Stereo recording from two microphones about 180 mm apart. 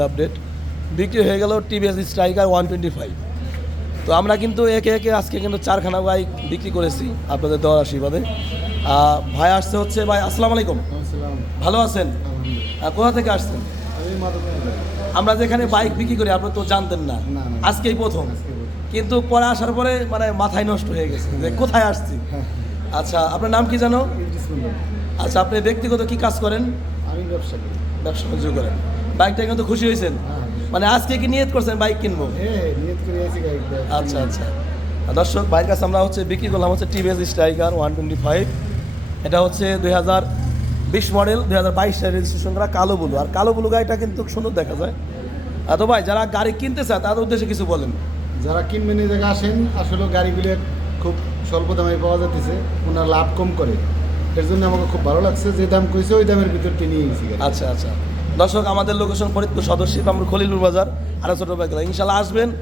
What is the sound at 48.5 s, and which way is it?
A man's voice, 30° right (ahead or behind).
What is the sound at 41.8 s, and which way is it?
A man's voice, 15° right (ahead or behind).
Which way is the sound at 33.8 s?
Centre (ahead or behind).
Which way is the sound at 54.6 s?
30° right (ahead or behind).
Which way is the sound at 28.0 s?
Centre (ahead or behind).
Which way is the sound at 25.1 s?
Centre (ahead or behind).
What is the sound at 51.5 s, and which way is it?
A man's voice, 30° right (ahead or behind).